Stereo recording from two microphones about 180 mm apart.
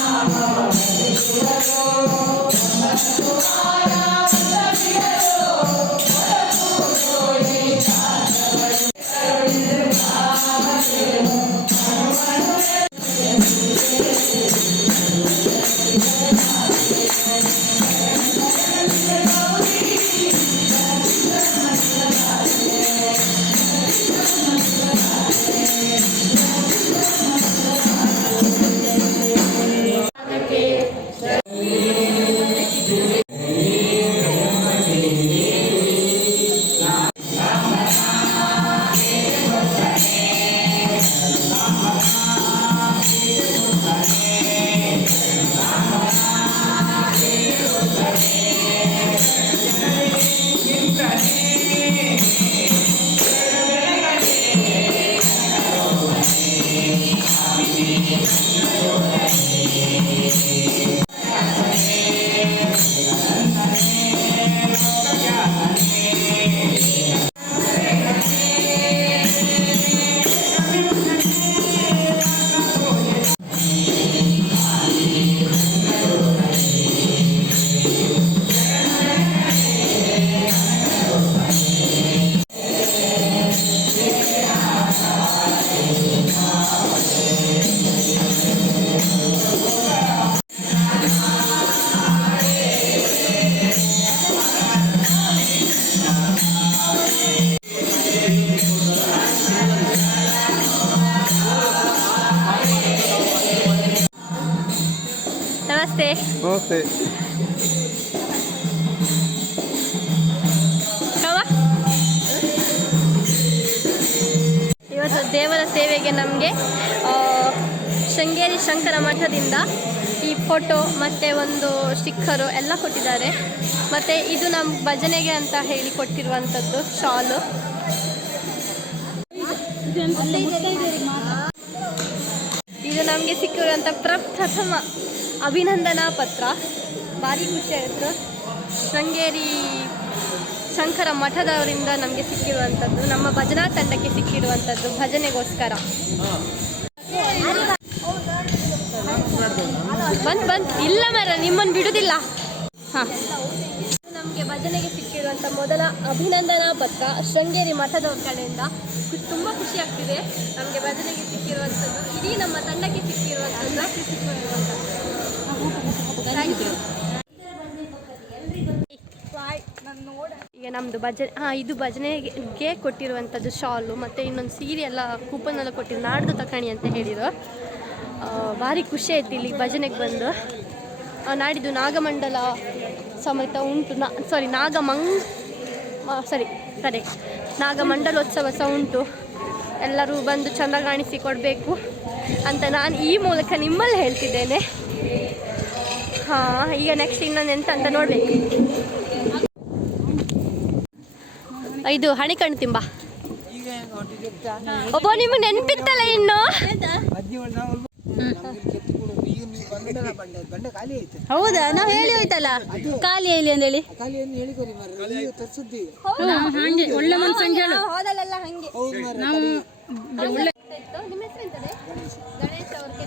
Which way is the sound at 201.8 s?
Centre (ahead or behind).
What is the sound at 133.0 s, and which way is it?
Speech, 5° left (ahead or behind).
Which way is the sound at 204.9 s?
Centre (ahead or behind).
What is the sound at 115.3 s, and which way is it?
Speech, 5° right (ahead or behind).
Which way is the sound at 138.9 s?
5° right (ahead or behind).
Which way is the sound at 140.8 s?
5° right (ahead or behind).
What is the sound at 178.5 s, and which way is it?
A woman's voice, 5° right (ahead or behind).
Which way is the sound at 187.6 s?
10° right (ahead or behind).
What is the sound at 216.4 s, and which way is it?
Speech, 60° left (ahead or behind).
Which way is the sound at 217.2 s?
20° left (ahead or behind).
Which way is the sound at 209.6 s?
30° right (ahead or behind).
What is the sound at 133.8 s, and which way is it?
Jingle bell, 5° left (ahead or behind).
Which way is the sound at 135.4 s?
Centre (ahead or behind).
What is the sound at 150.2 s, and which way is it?
Speech, centre (ahead or behind).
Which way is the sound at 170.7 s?
10° right (ahead or behind).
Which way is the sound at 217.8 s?
10° left (ahead or behind).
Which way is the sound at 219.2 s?
60° left (ahead or behind).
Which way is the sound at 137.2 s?
5° right (ahead or behind).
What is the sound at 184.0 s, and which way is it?
A woman's voice, 5° right (ahead or behind).